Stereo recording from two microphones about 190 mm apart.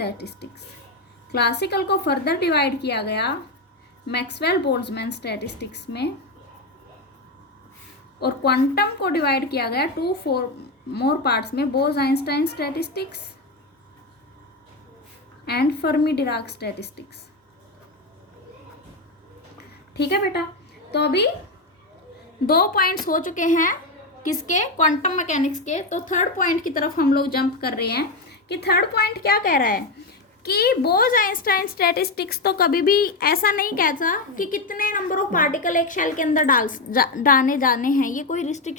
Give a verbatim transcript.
Statistics. Classical को further divide किया गया मैक्सवेल बोल्ट्जमैन स्टैटिस्टिक्स में, और क्वांटम को डिवाइड किया गया टू फोर मोर पार्ट्स में, बोज-आइंस्टाइन स्टैटिस्टिक्स एंड फर्मी-डिराक स्टैटिस्टिक्स। ठीक है बेटा, तो अभी दो पॉइंट्स हो चुके हैं किसके, क्वांटम मैकेनिक्स के। तो थर्ड पॉइंट की तरफ हम लोग जंप कर रहे हैं कि थर्ड पॉइंट क्या कह रहा है कि बोज-आइंस्टाइन स्टैटिस्टिक्स तो कभी भी ऐसा नहीं कहता कि कितने नंबर ऑफ पार्टिकल एक शेल के अंदर डाल जा, डालने जाने हैं, ये कोई रिस्ट्रिक्शन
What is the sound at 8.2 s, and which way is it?
A woman's voice, 55° left (ahead or behind).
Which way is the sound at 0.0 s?
60° left (ahead or behind).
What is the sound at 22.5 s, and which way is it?
A woman's voice, 50° left (ahead or behind).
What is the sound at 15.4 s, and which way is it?
A woman's voice, 55° left (ahead or behind).